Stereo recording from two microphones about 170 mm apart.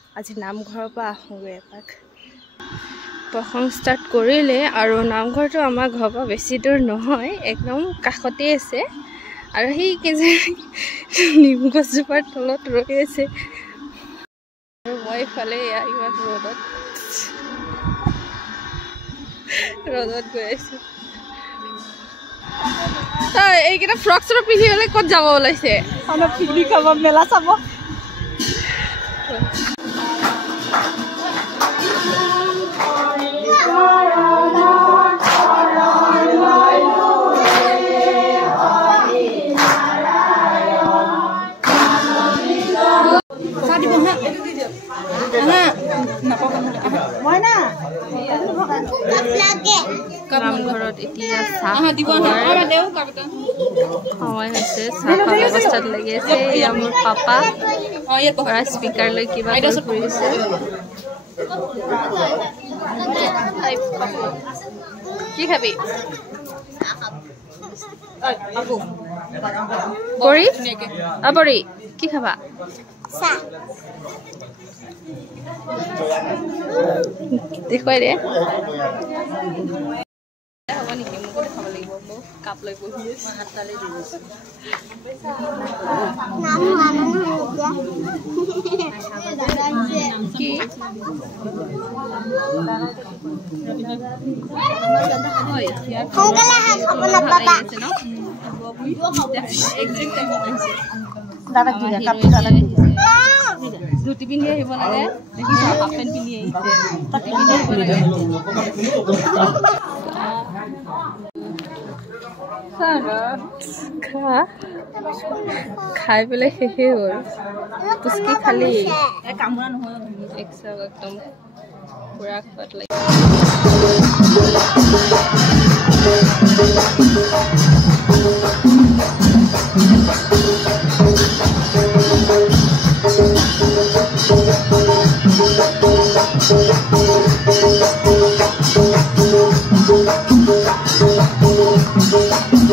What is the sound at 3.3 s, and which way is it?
A woman's voice, centre (ahead or behind).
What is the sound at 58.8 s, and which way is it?
A child's voice, centre (ahead or behind).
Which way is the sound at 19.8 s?
Centre (ahead or behind).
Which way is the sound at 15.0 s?
Centre (ahead or behind).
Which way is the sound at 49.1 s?
35° right (ahead or behind).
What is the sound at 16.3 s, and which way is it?
Vehicle, 50° right (ahead or behind).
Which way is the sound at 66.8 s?
80° right.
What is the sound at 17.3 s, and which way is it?
Music, 50° right (ahead or behind).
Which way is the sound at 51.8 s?
45° right (ahead or behind).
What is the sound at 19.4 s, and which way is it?
Music, centre (ahead or behind).